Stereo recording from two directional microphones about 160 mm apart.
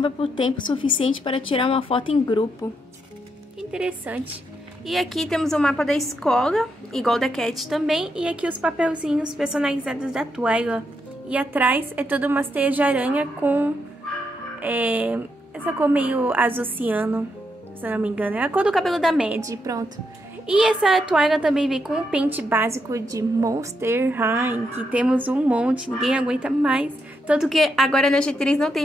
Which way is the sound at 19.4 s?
20° right (ahead or behind).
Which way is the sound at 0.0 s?
30° left (ahead or behind).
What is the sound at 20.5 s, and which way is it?
A child's voice, 5° right (ahead or behind).